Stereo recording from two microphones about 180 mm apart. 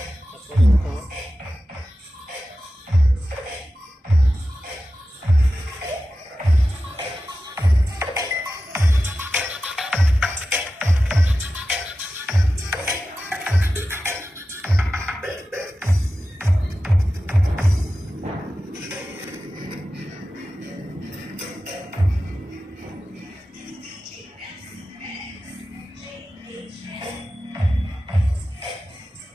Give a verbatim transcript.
Tapos ito.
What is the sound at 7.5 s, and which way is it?
Music, 15° right (ahead or behind).